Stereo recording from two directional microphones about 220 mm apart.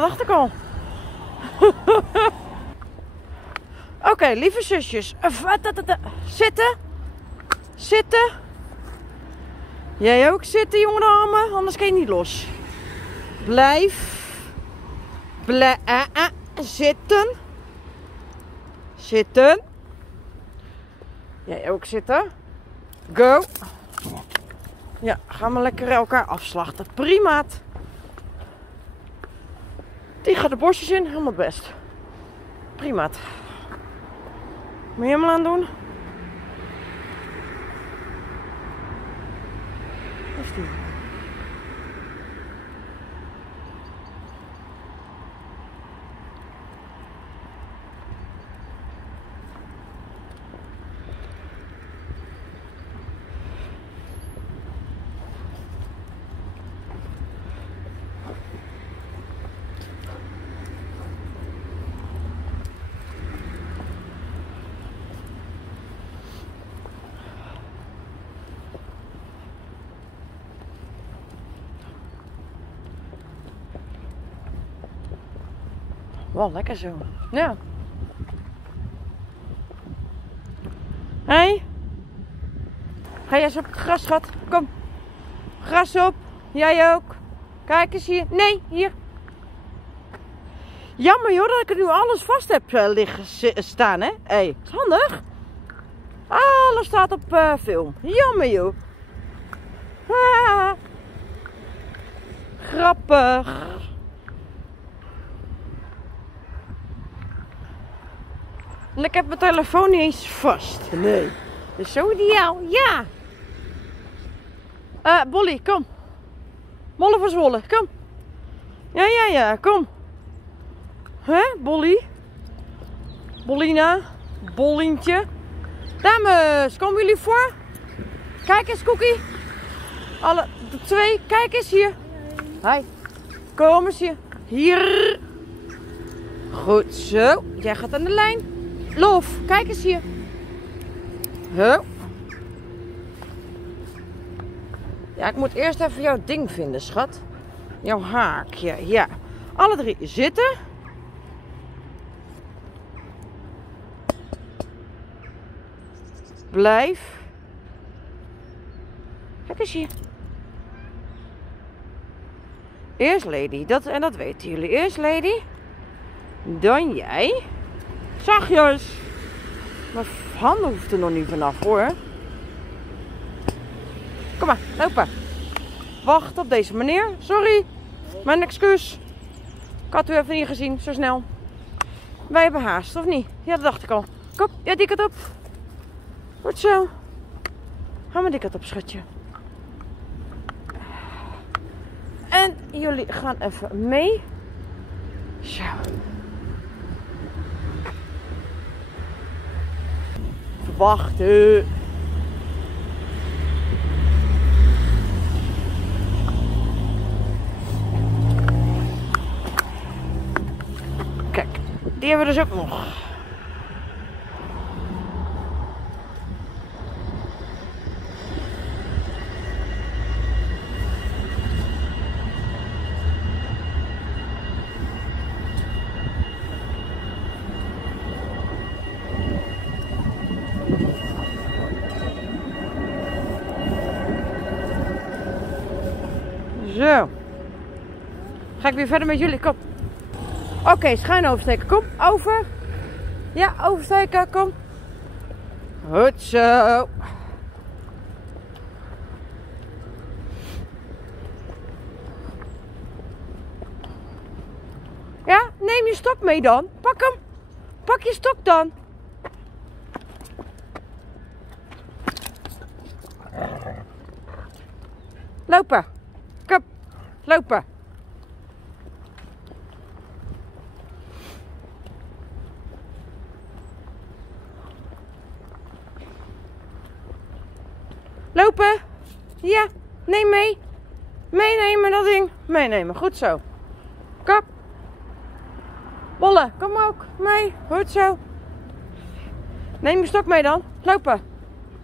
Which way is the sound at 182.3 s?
Centre (ahead or behind).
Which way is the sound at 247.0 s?
Centre (ahead or behind).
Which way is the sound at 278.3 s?
Centre (ahead or behind).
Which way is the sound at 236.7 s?
5° right (ahead or behind).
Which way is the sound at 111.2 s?
55° left (ahead or behind).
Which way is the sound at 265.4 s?
10° right (ahead or behind).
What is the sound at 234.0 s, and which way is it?
Train, centre (ahead or behind).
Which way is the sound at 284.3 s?
5° right (ahead or behind).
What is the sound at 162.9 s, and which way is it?
Speech, centre (ahead or behind).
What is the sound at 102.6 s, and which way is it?
Speech, 5° left (ahead or behind).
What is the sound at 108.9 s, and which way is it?
Speech, centre (ahead or behind).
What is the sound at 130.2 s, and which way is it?
Speech, centre (ahead or behind).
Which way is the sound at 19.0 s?
Centre (ahead or behind).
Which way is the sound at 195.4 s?
Centre (ahead or behind).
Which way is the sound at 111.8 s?
Centre (ahead or behind).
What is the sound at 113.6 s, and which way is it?
Vehicle, 55° right (ahead or behind).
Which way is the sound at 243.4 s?
10° right (ahead or behind).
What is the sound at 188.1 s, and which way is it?
Speech, 5° left (ahead or behind).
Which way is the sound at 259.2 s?
5° left (ahead or behind).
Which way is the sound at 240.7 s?
5° left (ahead or behind).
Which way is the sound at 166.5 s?
5° left (ahead or behind).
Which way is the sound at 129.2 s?
55° right (ahead or behind).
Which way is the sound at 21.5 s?
5° left (ahead or behind).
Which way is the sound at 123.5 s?
Centre (ahead or behind).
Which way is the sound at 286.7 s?
15° right (ahead or behind).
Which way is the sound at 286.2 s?
5° right (ahead or behind).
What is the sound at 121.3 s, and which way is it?
Speech, 5° right (ahead or behind).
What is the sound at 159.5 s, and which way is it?
Speech, centre (ahead or behind).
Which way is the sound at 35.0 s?
Centre (ahead or behind).